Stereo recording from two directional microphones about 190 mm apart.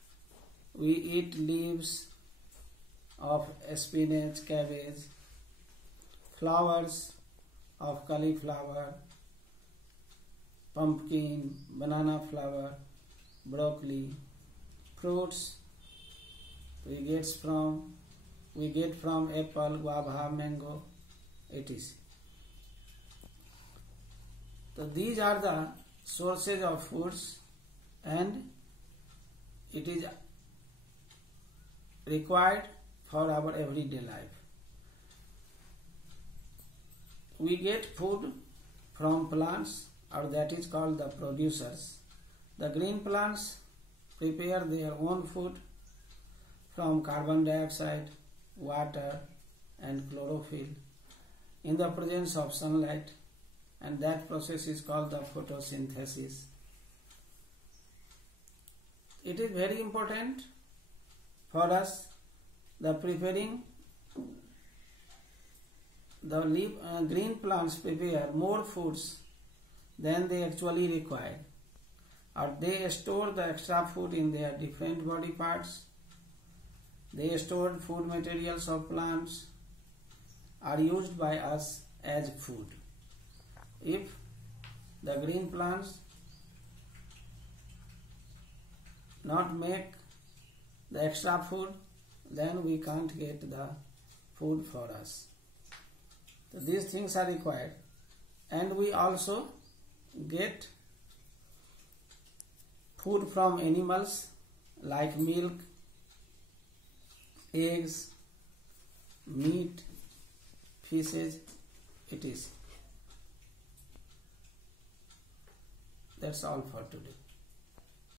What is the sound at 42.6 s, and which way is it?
Speech, 20° right (ahead or behind).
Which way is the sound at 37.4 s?
20° right (ahead or behind).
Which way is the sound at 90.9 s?
25° right (ahead or behind).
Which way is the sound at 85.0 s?
25° right (ahead or behind).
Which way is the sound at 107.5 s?
20° right (ahead or behind).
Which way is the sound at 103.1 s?
20° right (ahead or behind).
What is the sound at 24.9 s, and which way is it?
Speech, 20° right (ahead or behind).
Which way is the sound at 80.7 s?
20° right (ahead or behind).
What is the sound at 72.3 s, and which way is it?
Speech, 20° right (ahead or behind).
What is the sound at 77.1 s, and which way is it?
Speech, 20° right (ahead or behind).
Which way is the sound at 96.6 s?
20° right (ahead or behind).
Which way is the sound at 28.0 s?
20° right (ahead or behind).